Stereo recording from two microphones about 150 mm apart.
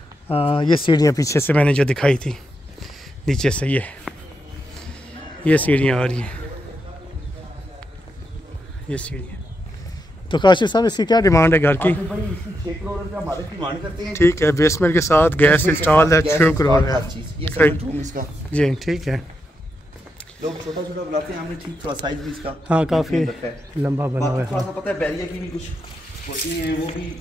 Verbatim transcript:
आ, ये सीढ़ियाँ पीछे से मैंने जो दिखाई थी नीचे से, ये ये सीढ़ियाँ आ रही हैं, ये सीढ़ियाँ। तो काशिफ साहब इसकी क्या डिमांड है घर की? छह करोड़ रुपया हमारे डिमांड करते हैं। ठीक है, बेसमेंट के साथ गैस इंस्टॉल है, छः करोड़ है जी। ठीक है, लोग छोटा छोटा बनाते हैं, हमने ठीक थोड़ा साइज भी इसका हाँ काफ़ी लंबा बना हुआ है। थोड़ा सा पता है बैरिया की भी कुछ होती है, वो भी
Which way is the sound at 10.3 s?
30° left (ahead or behind).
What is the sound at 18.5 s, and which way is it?
A man's voice, centre (ahead or behind).